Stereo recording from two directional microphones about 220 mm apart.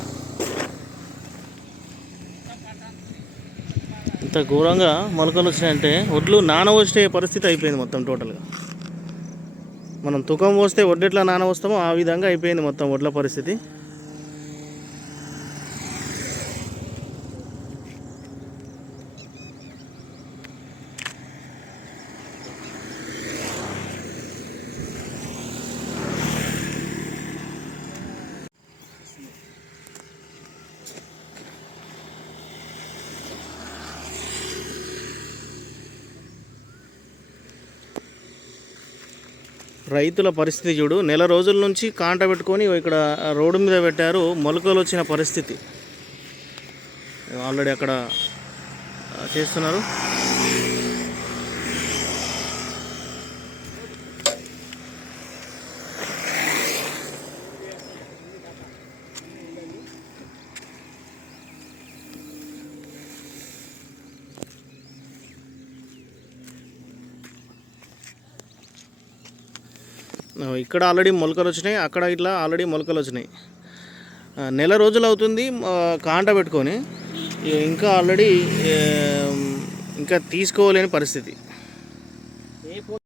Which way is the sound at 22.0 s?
45° right (ahead or behind).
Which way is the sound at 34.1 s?
50° right (ahead or behind).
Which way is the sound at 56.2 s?
50° right (ahead or behind).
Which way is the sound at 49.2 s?
5° right (ahead or behind).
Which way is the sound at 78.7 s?
Centre (ahead or behind).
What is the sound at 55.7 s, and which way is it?
Vehicle, 25° right (ahead or behind).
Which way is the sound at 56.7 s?
30° right (ahead or behind).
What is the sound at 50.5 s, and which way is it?
Vehicle, 45° left (ahead or behind).